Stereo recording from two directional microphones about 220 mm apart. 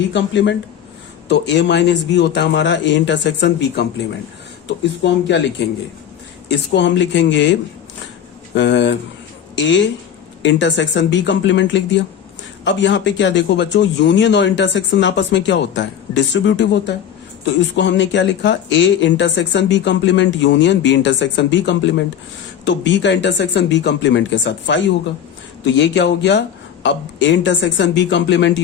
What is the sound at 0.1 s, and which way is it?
Speech, 55° left (ahead or behind).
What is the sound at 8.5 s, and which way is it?
Speech, 55° left (ahead or behind).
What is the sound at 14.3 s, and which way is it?
Speech, 55° left (ahead or behind).